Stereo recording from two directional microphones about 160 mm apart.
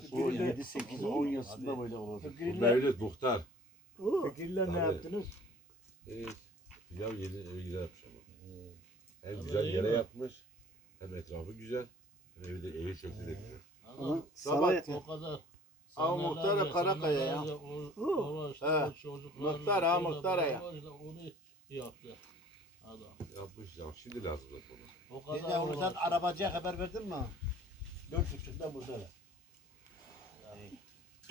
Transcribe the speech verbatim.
O yedi sekiz on yaşında böyle olacak. Mevlüt muhtar. Fikirler ne yaptınız? Evet. Pilav yedi evde yapacağım. Hem Ama güzel yere mi? yapmış, hem etrafı güzel, hem evde evi çöktü de güzel. Ama sabah o kadar. Ama muhtar Karakaya ya. Muhtar ha muhtar ya. Onu yaptı adam. Yapmış ya, şimdi lazım ona. O kadar. Onu sen arabacıya haber verdin mi? Dört buçukta burada.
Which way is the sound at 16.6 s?
25° left (ahead or behind).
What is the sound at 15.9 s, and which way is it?
A man's voice, 10° left (ahead or behind).